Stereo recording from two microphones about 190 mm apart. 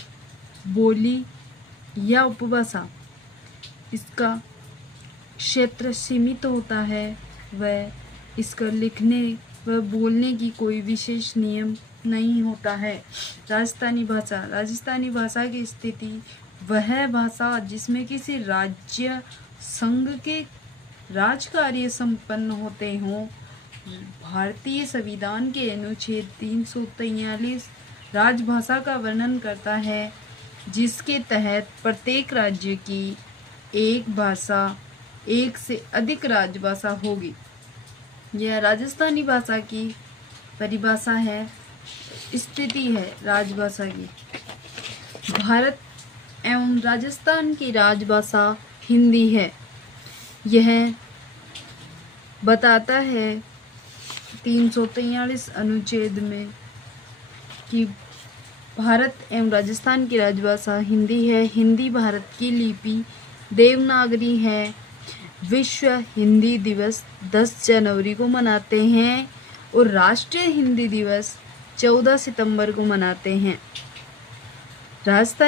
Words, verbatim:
बोली या उपभाषा इसका क्षेत्र सीमित होता है, वह इसका लिखने व बोलने की कोई विशेष नियम नहीं होता है। राजस्थानी भाषा राजस्थानी भाषा की स्थिति वह भाषा जिसमें किसी राज्य संघ के राजकार्य संपन्न होते हों। भारतीय संविधान के अनुच्छेद तीन सौ तैंतालीस राजभाषा का वर्णन करता है, जिसके तहत प्रत्येक राज्य की एक भाषा एक से अधिक राजभाषा होगी। यह राजस्थानी भाषा की परिभाषा है। स्थिति है राजभाषा की। भारत एवं राजस्थान की राजभाषा हिंदी है। यह बताता है तीन सौ तैंतालीस अनुच्छेद में कि भारत एवं राजस्थान की राजभाषा हिंदी है। हिंदी भारत की लिपि देवनागरी है। विश्व हिंदी दिवस दस जनवरी को मनाते हैं और राष्ट्रीय हिंदी दिवस चौदह सितंबर को मनाते हैं। राजस्थान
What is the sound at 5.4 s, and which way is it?
Speech, 70° left (ahead or behind).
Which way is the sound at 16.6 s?
65° left (ahead or behind).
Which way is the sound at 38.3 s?
75° left (ahead or behind).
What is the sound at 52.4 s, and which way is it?
A woman's voice, 75° left (ahead or behind).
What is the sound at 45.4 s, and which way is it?
A woman's voice, 75° left (ahead or behind).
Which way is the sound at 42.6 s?
75° left (ahead or behind).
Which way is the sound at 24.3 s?
65° left (ahead or behind).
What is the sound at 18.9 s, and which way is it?
Speech, 65° left (ahead or behind).